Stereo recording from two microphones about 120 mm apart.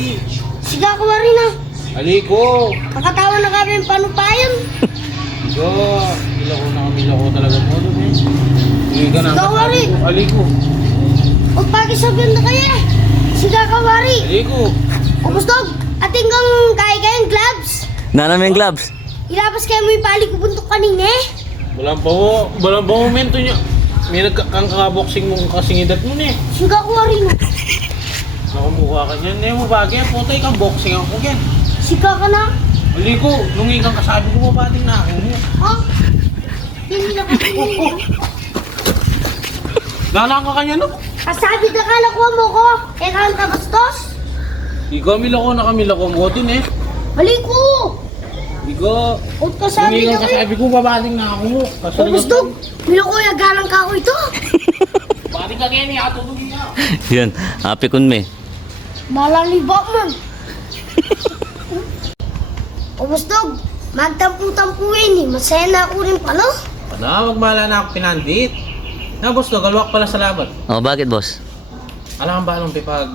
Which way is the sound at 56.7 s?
Centre (ahead or behind).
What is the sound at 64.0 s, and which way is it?
A child's voice, centre (ahead or behind).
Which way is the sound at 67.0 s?
25° right (ahead or behind).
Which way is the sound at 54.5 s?
Centre (ahead or behind).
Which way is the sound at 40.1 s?
Centre (ahead or behind).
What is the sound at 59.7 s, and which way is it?
Speech, 15° right (ahead or behind).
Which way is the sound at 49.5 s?
Centre (ahead or behind).